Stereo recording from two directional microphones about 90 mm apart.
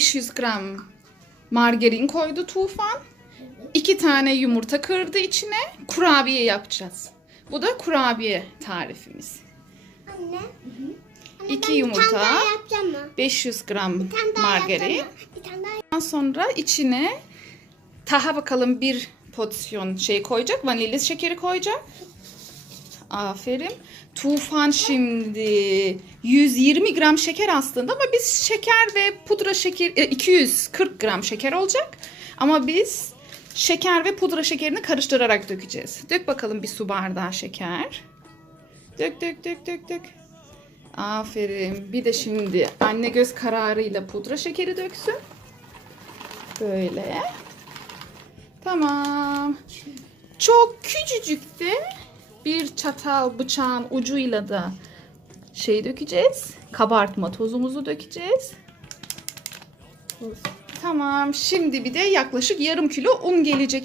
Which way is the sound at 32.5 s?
25° left (ahead or behind).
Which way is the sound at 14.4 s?
10° right (ahead or behind).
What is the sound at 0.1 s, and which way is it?
Speech, 35° left (ahead or behind).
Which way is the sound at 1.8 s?
60° left (ahead or behind).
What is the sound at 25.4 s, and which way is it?
A woman's voice, 30° left (ahead or behind).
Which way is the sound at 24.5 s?
15° left (ahead or behind).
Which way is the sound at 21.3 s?
30° left (ahead or behind).